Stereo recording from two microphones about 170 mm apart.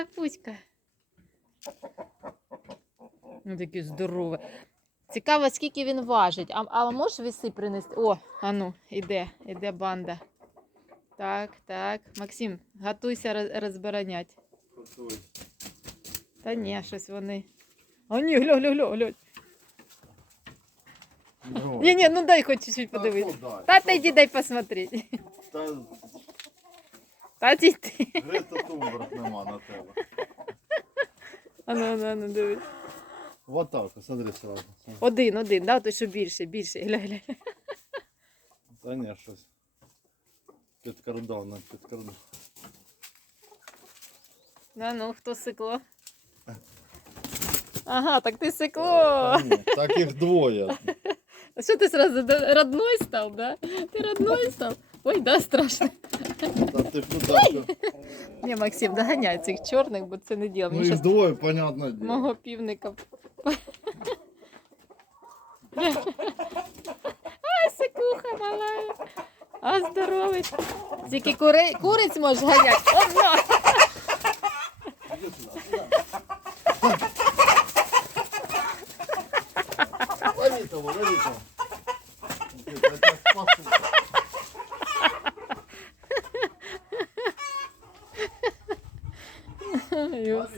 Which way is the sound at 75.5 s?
10° left (ahead or behind).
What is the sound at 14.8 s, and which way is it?
Typewriter, 70° left (ahead or behind).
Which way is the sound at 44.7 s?
5° left (ahead or behind).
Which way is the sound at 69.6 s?
5° left (ahead or behind).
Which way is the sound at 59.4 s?
Centre (ahead or behind).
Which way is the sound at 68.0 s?
5° left (ahead or behind).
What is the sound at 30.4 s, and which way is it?
Bird, 5° left (ahead or behind).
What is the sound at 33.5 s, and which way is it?
Speech, 80° right.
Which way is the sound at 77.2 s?
50° left (ahead or behind).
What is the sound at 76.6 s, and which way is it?
Chicken, 10° left (ahead or behind).